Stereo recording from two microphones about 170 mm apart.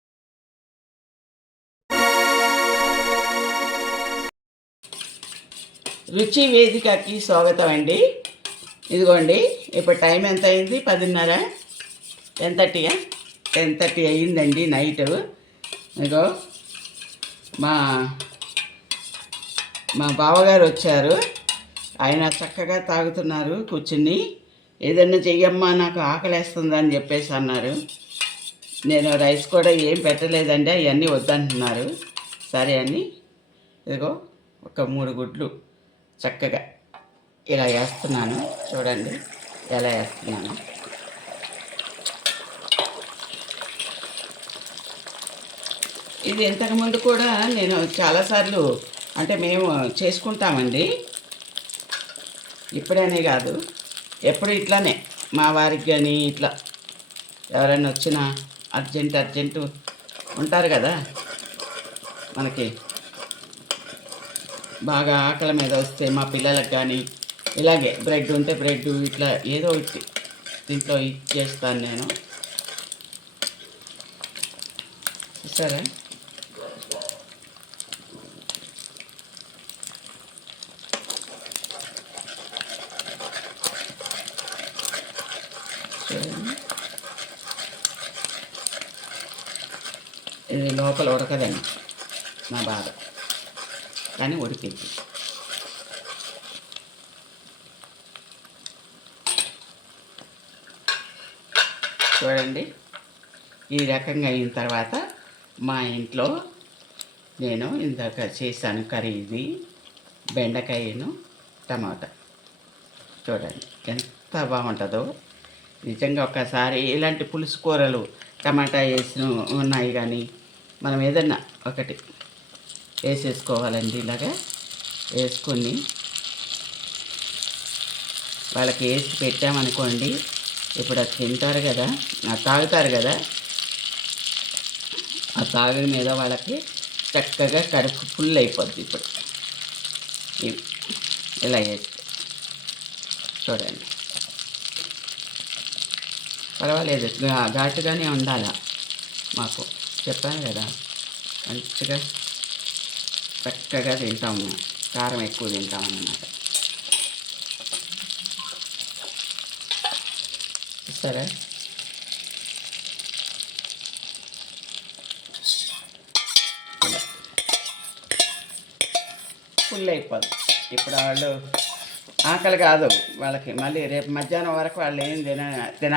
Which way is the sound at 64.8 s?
35° right (ahead or behind).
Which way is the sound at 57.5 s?
30° right (ahead or behind).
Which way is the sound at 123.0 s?
25° right (ahead or behind).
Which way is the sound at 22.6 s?
35° right (ahead or behind).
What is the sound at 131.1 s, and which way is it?
Speech, 15° right (ahead or behind).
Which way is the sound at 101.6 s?
10° left (ahead or behind).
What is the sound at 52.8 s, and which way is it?
Speech, 30° right (ahead or behind).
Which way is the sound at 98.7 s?
25° right (ahead or behind).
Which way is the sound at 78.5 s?
30° right (ahead or behind).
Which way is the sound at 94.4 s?
15° right (ahead or behind).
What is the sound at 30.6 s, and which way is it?
Speech, 30° right (ahead or behind).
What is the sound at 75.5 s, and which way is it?
Speech, 30° right (ahead or behind).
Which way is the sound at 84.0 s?
15° right (ahead or behind).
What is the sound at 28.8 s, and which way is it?
Speech, 20° right (ahead or behind).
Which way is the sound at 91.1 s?
30° right (ahead or behind).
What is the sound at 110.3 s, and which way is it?
Speech, 20° right (ahead or behind).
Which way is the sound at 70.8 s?
30° right (ahead or behind).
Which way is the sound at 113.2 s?
20° right (ahead or behind).